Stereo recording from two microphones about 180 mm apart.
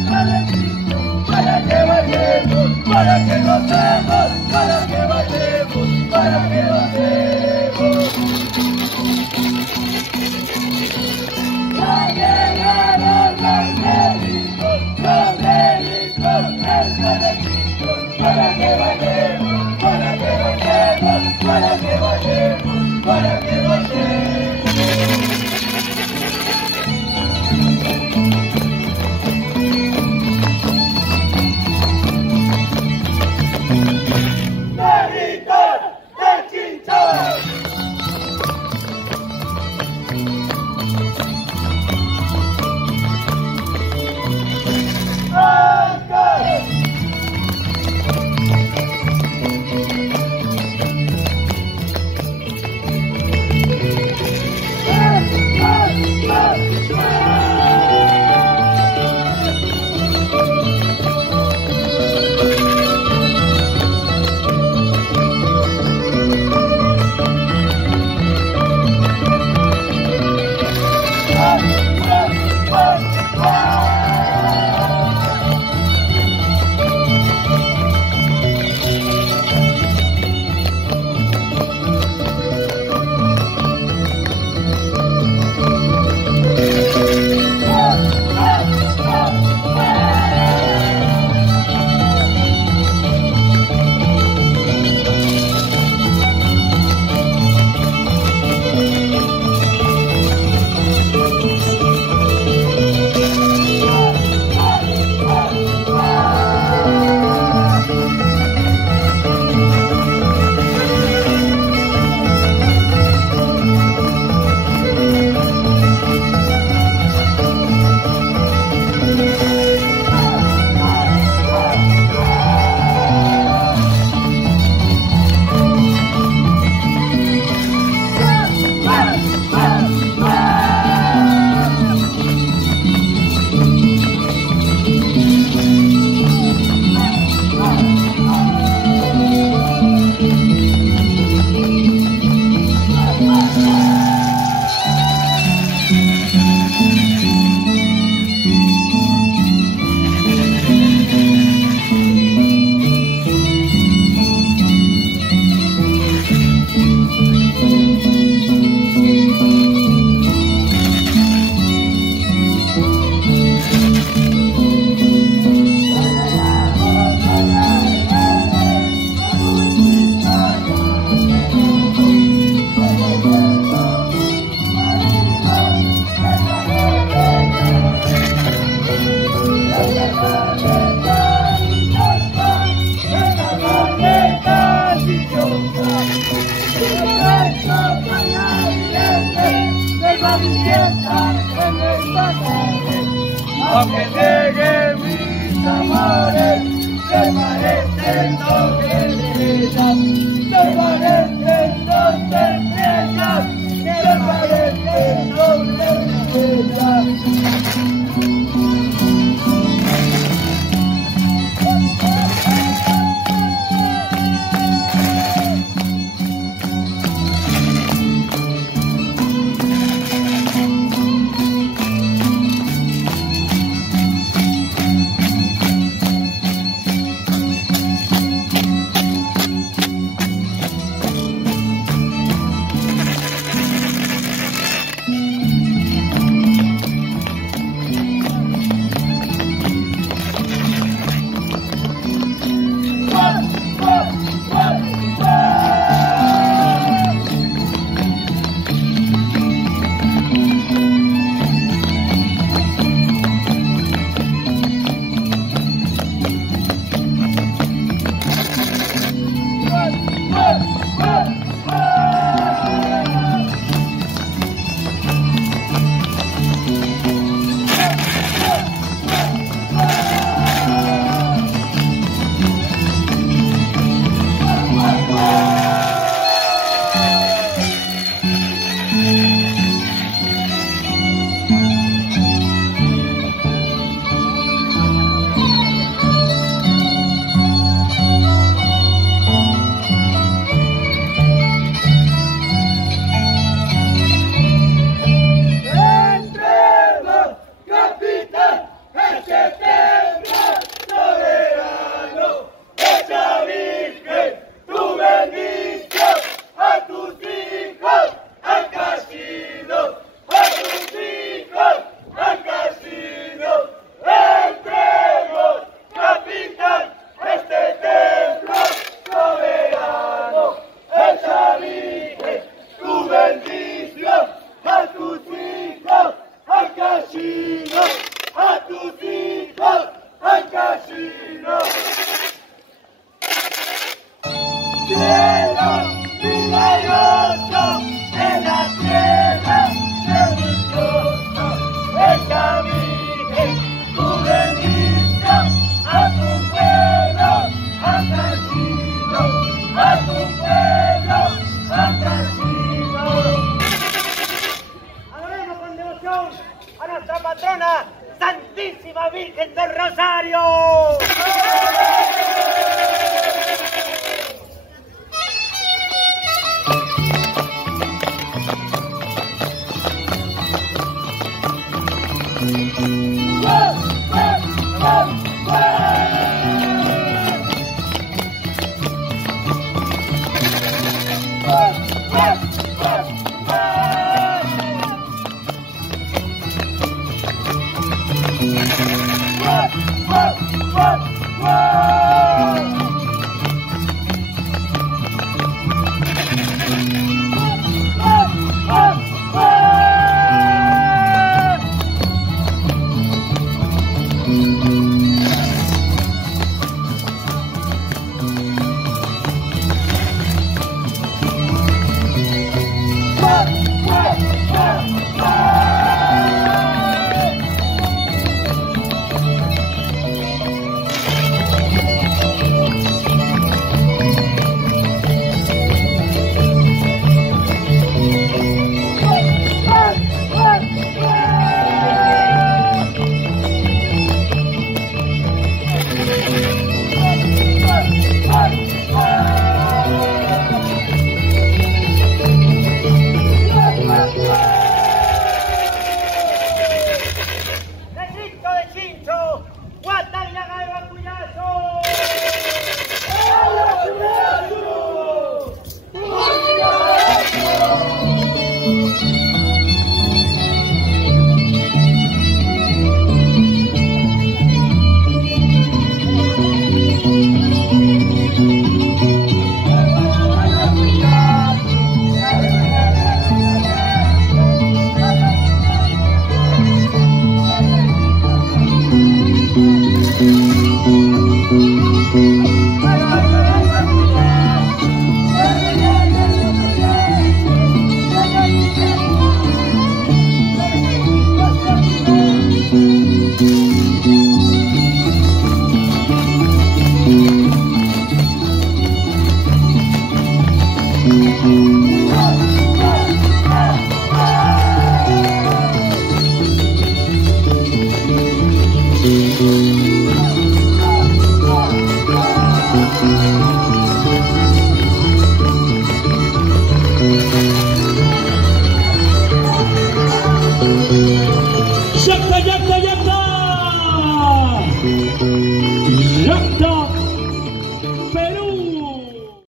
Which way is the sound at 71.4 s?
5° right (ahead or behind).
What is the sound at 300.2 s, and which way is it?
Battle cry, 30° left (ahead or behind).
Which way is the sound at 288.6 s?
35° right (ahead or behind).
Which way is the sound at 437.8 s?
50° right (ahead or behind).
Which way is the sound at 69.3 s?
5° right (ahead or behind).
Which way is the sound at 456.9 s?
Centre (ahead or behind).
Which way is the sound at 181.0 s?
25° right (ahead or behind).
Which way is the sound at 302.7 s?
Centre (ahead or behind).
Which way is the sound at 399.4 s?
20° right (ahead or behind).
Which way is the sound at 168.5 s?
25° left (ahead or behind).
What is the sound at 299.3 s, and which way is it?
Battle cry, 65° left (ahead or behind).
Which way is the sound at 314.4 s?
Centre (ahead or behind).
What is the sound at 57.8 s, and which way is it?
Music, 40° right (ahead or behind).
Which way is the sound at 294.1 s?
50° right (ahead or behind).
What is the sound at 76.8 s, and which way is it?
Music, 35° right (ahead or behind).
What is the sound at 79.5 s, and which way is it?
Music, 35° right (ahead or behind).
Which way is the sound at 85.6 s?
20° right (ahead or behind).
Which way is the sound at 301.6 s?
30° left (ahead or behind).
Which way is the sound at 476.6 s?
20° right (ahead or behind).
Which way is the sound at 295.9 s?
60° left (ahead or behind).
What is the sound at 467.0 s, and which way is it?
Music, 50° right (ahead or behind).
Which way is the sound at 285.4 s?
25° right (ahead or behind).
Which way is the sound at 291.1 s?
50° right (ahead or behind).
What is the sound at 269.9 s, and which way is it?
Music, centre (ahead or behind).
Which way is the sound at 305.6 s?
5° right (ahead or behind).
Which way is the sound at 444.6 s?
5° left (ahead or behind).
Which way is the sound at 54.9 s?
50° right (ahead or behind).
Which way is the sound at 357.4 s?
Centre (ahead or behind).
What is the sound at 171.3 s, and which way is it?
Music, 25° left (ahead or behind).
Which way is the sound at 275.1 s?
5° left (ahead or behind).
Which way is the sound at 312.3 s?
5° right (ahead or behind).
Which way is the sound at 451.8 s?
5° left (ahead or behind).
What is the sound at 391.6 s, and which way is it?
Music, 10° right (ahead or behind).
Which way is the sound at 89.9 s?
30° right (ahead or behind).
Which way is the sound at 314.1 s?
10° left (ahead or behind).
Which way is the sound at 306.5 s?
10° left (ahead or behind).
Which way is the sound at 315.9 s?
10° left (ahead or behind).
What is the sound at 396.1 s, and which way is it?
Music, 10° right (ahead or behind).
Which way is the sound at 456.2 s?
20° left (ahead or behind).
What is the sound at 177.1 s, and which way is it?
Music, 5° right (ahead or behind).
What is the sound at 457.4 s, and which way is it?
Music, 20° left (ahead or behind).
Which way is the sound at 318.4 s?
Centre (ahead or behind).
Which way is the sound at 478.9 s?
20° right (ahead or behind).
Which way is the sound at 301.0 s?
60° left (ahead or behind).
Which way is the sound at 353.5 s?
5° left (ahead or behind).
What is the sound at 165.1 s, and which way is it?
Music, 25° left (ahead or behind).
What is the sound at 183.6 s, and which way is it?
Music, 40° right (ahead or behind).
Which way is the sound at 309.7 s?
Centre (ahead or behind).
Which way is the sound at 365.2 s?
45° right (ahead or behind).